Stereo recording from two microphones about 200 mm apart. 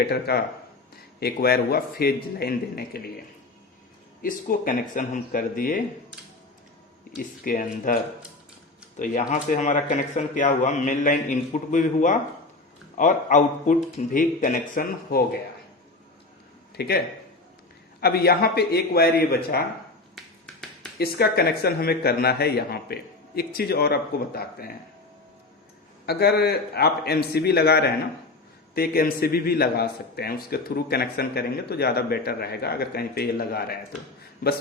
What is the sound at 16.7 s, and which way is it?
Speech, 55° left (ahead or behind).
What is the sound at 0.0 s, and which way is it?
Speech, 55° left (ahead or behind).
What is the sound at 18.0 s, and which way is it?
Speech, 50° left (ahead or behind).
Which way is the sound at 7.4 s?
40° left (ahead or behind).